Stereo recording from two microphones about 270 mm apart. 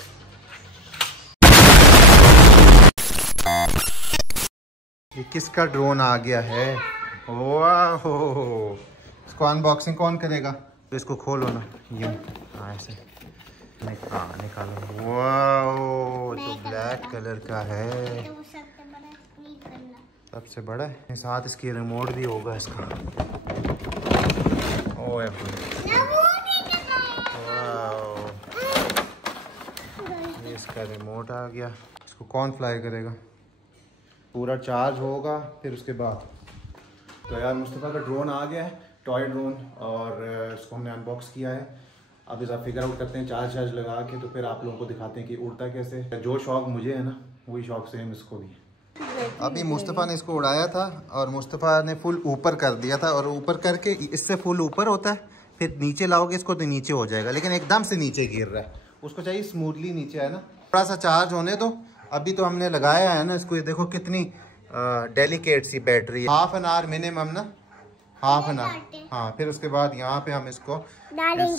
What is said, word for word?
ये किसका ड्रोन आ गया है? वाह, इसको अनबॉक्सिंग कौन करेगा? तो इसको खोलो ना, यूं ऐसे निका, निकालो। वाह, तो ब्लैक कलर का है, सबसे बड़ा है। साथ इसकी रिमोट भी होगा इसका। ओए वाह, ये इसका रिमोट आ गया। इसको कौन फ्लाई करेगा? पूरा चार्ज होगा फिर उसके बाद। तो यार मुस्तफ़ा का ड्रोन आ गया है, टॉय ड्रोन, और इसको हमने अनबॉक्स किया है। अब इसे फिगर आउट करते हैं चार्ज चार्ज लगा के, तो फिर आप लोगों को दिखाते हैं कि उड़ता कैसे। जो शौक मुझे है ना, वही शौक सेम इसको भी। अभी मुस्तफ़ा ने इसको उड़ाया था और मुस्तफ़ा ने फुल ऊपर कर दिया था, और ऊपर करके इससे फुल ऊपर होता है, फिर नीचे लाओगे इसको तो नीचे हो जाएगा, लेकिन एकदम से नीचे गिर रहा है। उसको चाहिए स्मूथली नीचे है ना। थोड़ा सा चार्ज होने दो। अभी तो हमने लगाया है ना इसको, ये देखो कितनी डेलिकेट सी बैटरी है। हाफ एन आवर मिनिमम ना, हाफ एन आवर। हाँ, फिर उसके बाद यहाँ पे हम इसको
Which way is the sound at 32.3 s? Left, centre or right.
Centre.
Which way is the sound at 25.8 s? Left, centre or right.
Right.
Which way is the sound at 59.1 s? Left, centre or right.
Centre.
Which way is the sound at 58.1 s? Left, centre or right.
Left.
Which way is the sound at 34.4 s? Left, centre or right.
Centre.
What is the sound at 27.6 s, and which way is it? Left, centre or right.
Music, centre.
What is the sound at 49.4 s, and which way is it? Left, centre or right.
Speech, centre.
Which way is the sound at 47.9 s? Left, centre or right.
Centre.